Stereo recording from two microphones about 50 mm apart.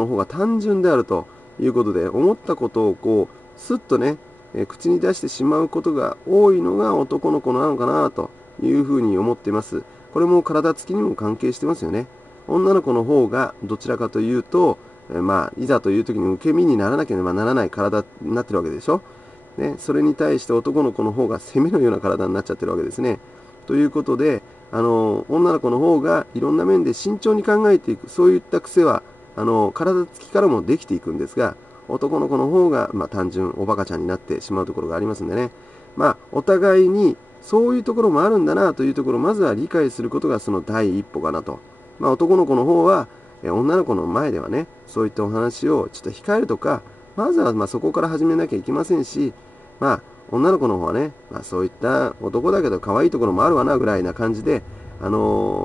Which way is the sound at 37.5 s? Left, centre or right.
Centre.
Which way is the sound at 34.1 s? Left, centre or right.
Left.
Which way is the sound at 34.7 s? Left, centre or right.
Centre.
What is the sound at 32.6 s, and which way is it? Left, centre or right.
Speech, centre.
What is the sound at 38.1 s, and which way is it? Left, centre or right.
A man's voice, centre.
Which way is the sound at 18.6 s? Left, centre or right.
Centre.